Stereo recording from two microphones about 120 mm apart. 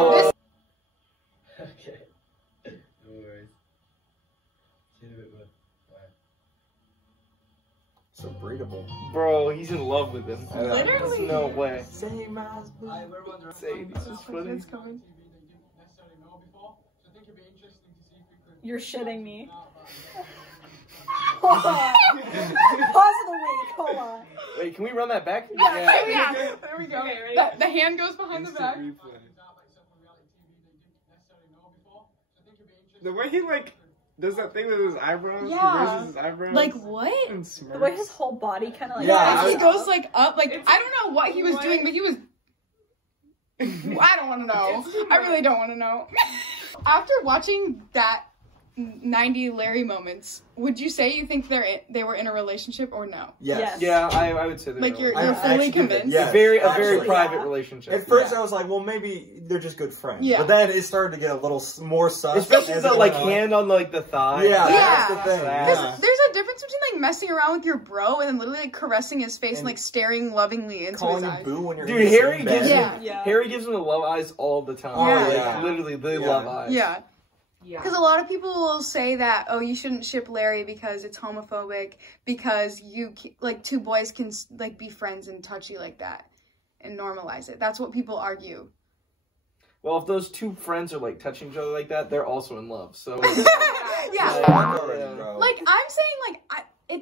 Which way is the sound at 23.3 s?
25° right (ahead or behind).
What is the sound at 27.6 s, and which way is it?
A woman's voice, 60° right (ahead or behind).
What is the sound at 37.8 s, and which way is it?
A woman's voice, 5° right (ahead or behind).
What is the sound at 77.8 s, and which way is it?
A woman's voice, 25° right (ahead or behind).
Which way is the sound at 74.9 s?
25° right (ahead or behind).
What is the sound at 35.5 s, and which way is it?
A woman's voice, 40° right (ahead or behind).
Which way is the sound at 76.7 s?
25° right (ahead or behind).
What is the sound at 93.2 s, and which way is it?
Speech, 25° right (ahead or behind).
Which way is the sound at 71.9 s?
Centre (ahead or behind).